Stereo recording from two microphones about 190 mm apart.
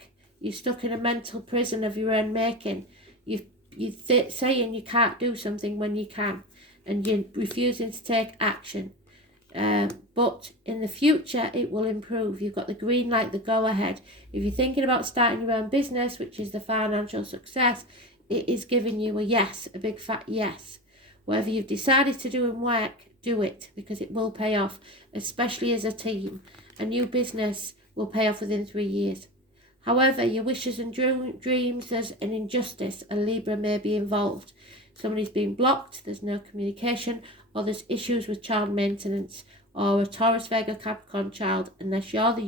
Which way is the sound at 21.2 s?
25° right (ahead or behind).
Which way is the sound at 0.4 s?
30° right (ahead or behind).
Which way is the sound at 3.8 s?
30° right (ahead or behind).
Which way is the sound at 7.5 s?
30° right (ahead or behind).